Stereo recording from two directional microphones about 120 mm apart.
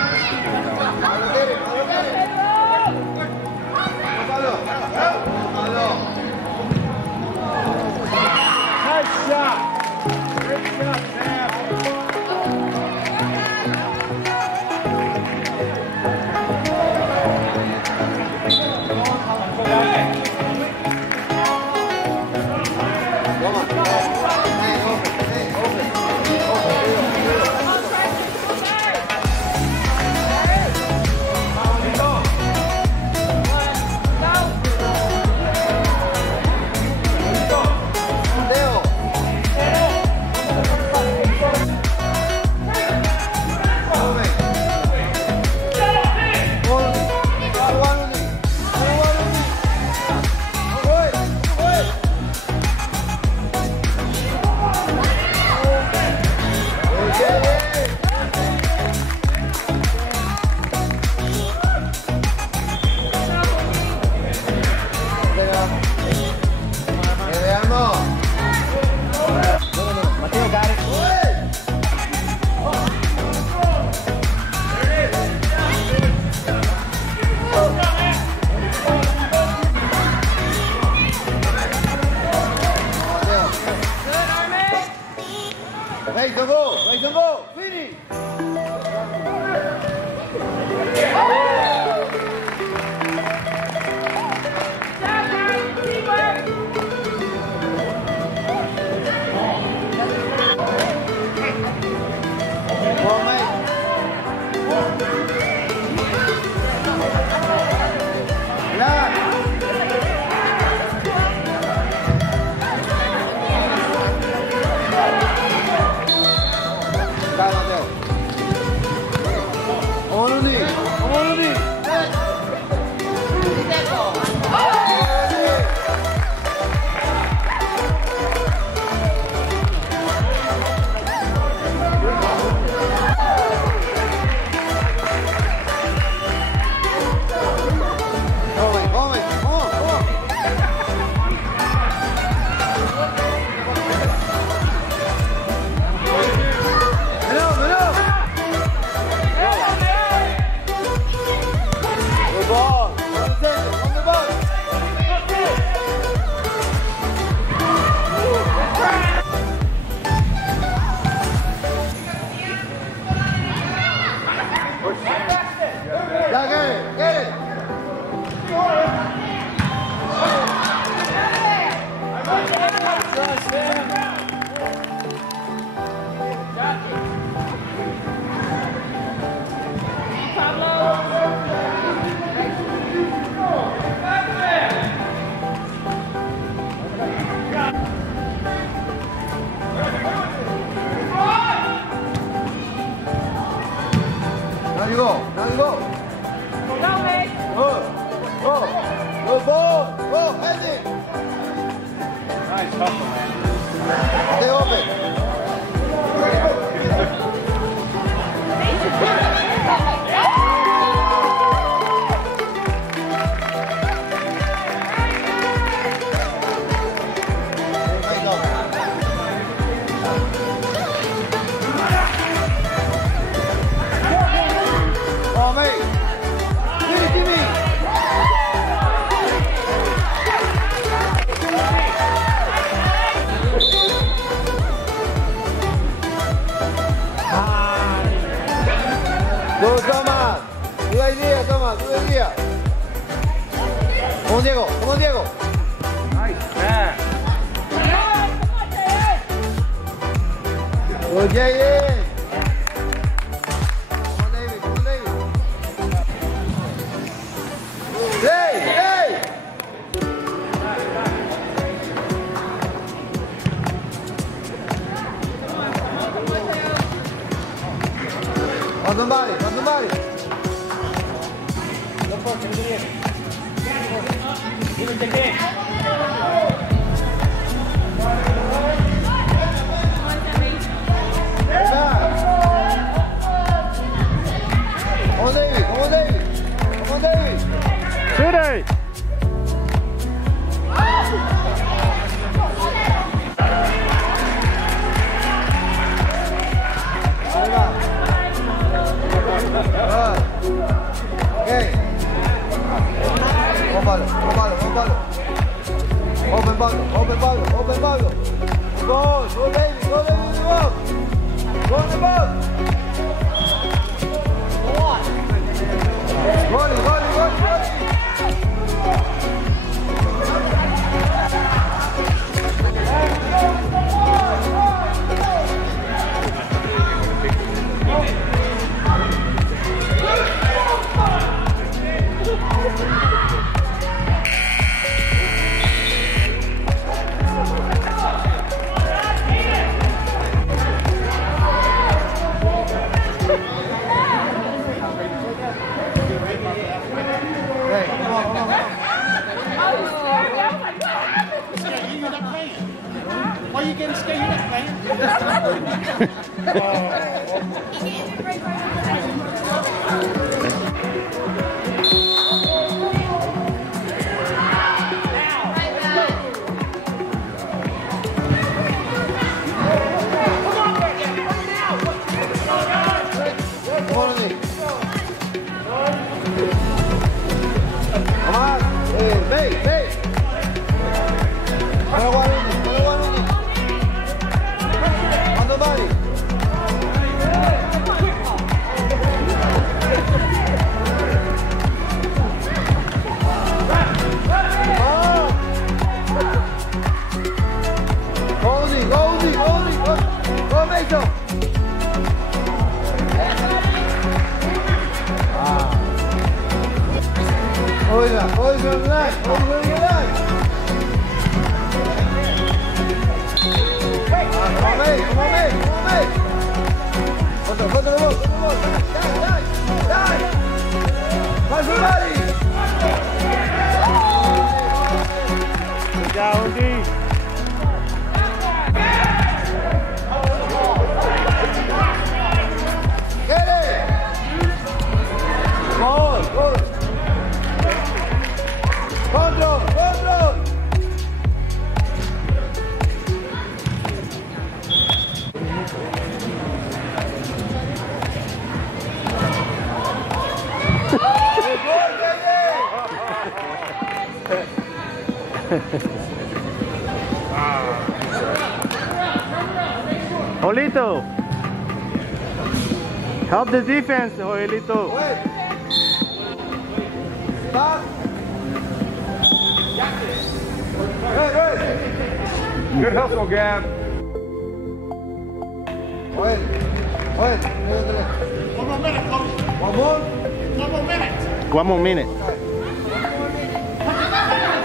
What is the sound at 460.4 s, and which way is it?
Music, 10° right (ahead or behind).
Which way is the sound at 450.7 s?
15° left (ahead or behind).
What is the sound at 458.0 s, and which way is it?
Basketball bounce, 15° right (ahead or behind).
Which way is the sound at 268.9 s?
15° left (ahead or behind).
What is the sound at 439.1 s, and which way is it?
Music, 20° left (ahead or behind).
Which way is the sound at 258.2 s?
15° left (ahead or behind).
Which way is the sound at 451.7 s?
15° left (ahead or behind).